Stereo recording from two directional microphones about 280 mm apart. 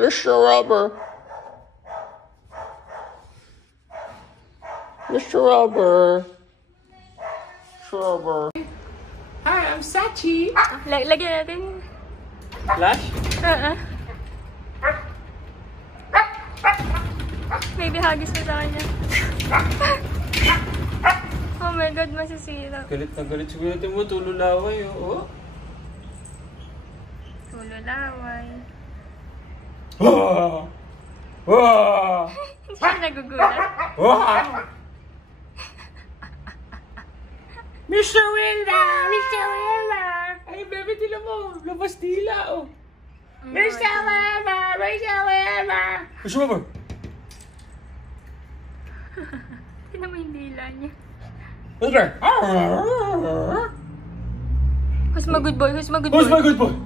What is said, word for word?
Mister Rubber. Mister Rubber. Mister Rubber. Hi, I'm Sachi. Lag lagyan natin. Flash? Uh-uh. Baby huggies na sa kanya. Oh my God, masisira. Galit na galit. Siguro natin mo, tululaway. Oh. Tululaway. Oh! Oh! Hindi siya nagugulat. Oh! Mister Wilder! Mister Wilder! Ay, baby, tila mo. Labas tila, oh. Mister Wilder! Mister Wilder! Mister Wilder! Tignan mo yung dila niya. Mister! Who's my good boy? Who's my good boy? Who's my good boy?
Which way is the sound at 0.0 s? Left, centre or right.
Centre.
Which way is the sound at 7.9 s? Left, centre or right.
Centre.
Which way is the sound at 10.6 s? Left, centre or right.
Centre.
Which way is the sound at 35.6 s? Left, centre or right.
Centre.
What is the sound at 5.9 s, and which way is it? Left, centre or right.
Speech, centre.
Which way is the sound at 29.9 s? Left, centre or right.
Centre.